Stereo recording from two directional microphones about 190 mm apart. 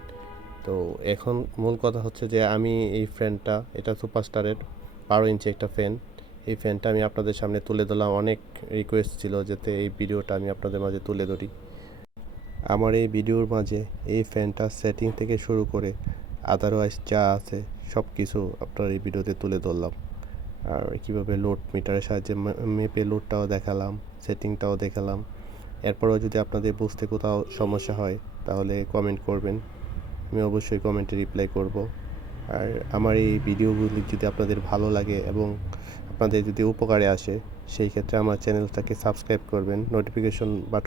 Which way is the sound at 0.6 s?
25° right (ahead or behind).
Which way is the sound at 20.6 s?
25° right (ahead or behind).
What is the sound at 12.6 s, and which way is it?
Speech, 25° right (ahead or behind).